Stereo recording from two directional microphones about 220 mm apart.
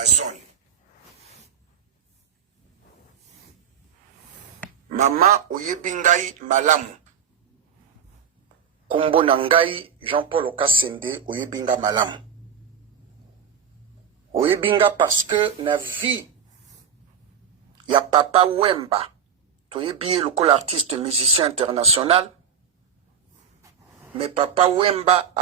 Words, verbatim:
Son. Mama oyebingai malamu. Kumbo nangai Jean-Paul Okasende oyebinga malamu. Oyebinga parce que na vie ya Papa Wemba toyebi lokola artiste musicien international mais Papa Wemba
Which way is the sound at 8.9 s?
25° right (ahead or behind).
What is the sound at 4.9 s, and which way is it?
Speech, 30° right (ahead or behind).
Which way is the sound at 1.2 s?
30° right (ahead or behind).